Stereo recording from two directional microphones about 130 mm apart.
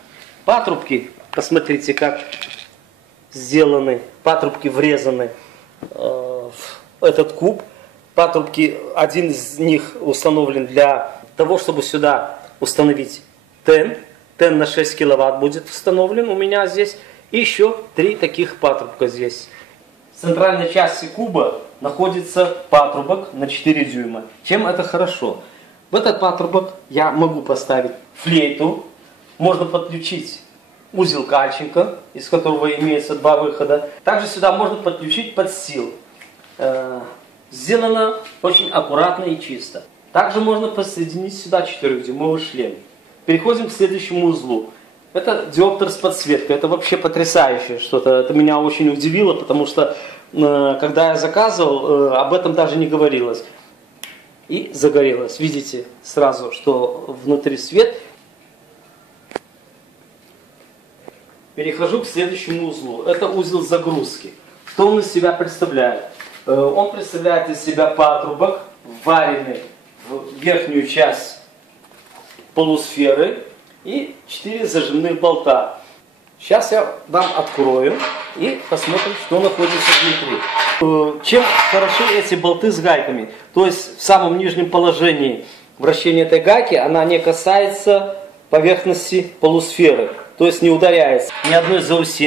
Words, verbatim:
Патрубки, посмотрите, как сделаны. Патрубки врезаны в этот куб. Патрубки, один из них установлен для того, чтобы сюда установить тен. Тен на шесть киловатт будет установлен у меня здесь. И еще три таких патрубка здесь. В центральной части куба находится патрубок на четыре дюйма. Чем это хорошо? В этот патрубок я могу поставить флейту. Можно подключить узел кальченко, из которого имеется два выхода. Также сюда можно подключить подстил. Сделано очень аккуратно и чисто. Также можно подсоединить сюда четырёхдюймовый шлем. Переходим к следующему узлу. Это диоптер с подсветкой. Это вообще потрясающее что-то. Это меня очень удивило, потому что э, когда я заказывал, э, об этом даже не говорилось. И загорелось. Видите сразу, что внутри свет. Перехожу к следующему узлу. Это узел загрузки. Что он из себя представляет? Э, он представляет из себя патрубок, вваренный в верхнюю часть полусферы и четыре зажимных болта. Сейчас я вам открою и посмотрим, что находится внутри. Чем хороши эти болты с гайками? То есть в самом нижнем положении вращения этой гайки она не касается поверхности полусферы, то есть не ударяется ни одной заусенцей.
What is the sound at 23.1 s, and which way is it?
A man's voice, 10° left (ahead or behind).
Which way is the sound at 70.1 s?
10° right (ahead or behind).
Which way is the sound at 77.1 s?
10° right (ahead or behind).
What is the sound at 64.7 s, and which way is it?
Speech, 25° left (ahead or behind).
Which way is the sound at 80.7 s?
10° left (ahead or behind).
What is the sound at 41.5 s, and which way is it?
A man's voice, 5° left (ahead or behind).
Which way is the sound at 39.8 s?
10° right (ahead or behind).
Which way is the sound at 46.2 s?
20° left (ahead or behind).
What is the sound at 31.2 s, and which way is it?
A man's voice, 15° left (ahead or behind).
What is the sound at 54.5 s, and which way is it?
A man's voice, 30° left (ahead or behind).